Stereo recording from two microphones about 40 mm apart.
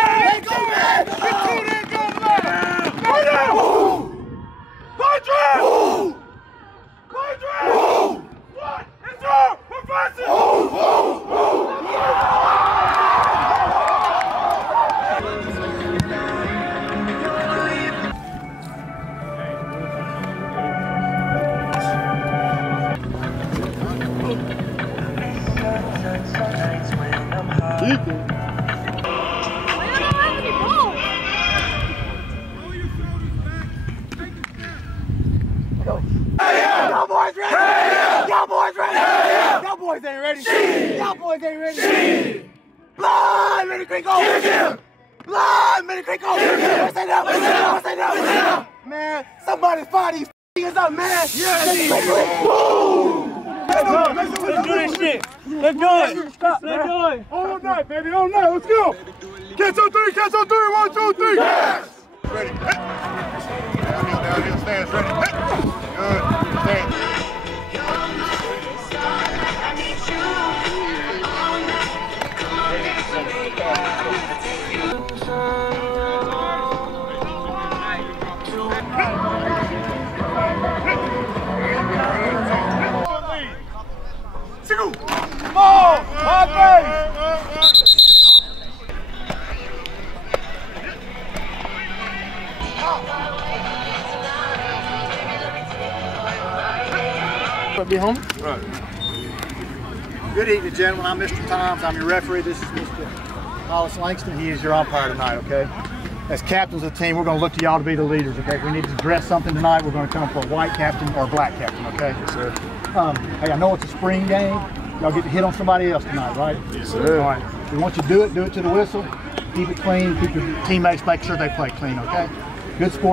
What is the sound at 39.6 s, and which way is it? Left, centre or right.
Battle cry, right.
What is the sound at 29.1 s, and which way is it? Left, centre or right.
Music, left.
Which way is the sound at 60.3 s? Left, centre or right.
Centre.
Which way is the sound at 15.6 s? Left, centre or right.
Centre.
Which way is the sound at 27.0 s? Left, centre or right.
Centre.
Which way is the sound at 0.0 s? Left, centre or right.
Right.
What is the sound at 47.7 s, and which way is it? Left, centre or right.
Speech, centre.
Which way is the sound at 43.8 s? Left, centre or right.
Centre.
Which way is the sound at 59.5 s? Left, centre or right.
Right.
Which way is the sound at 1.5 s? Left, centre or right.
Centre.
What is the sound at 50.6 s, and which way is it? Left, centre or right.
Speech, right.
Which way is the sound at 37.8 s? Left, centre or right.
Centre.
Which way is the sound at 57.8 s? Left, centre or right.
Centre.